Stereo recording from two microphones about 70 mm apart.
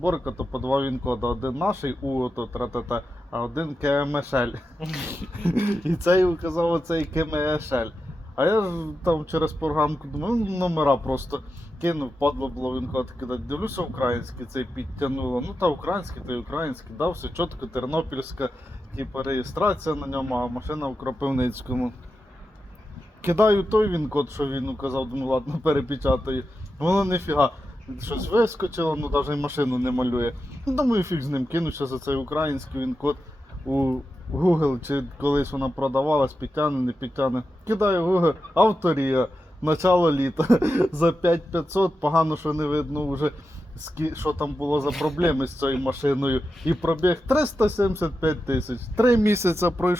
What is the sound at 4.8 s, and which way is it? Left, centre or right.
Speech, centre.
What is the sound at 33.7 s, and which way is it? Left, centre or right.
Speech, right.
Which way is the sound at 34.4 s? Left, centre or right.
Right.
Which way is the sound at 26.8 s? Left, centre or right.
Right.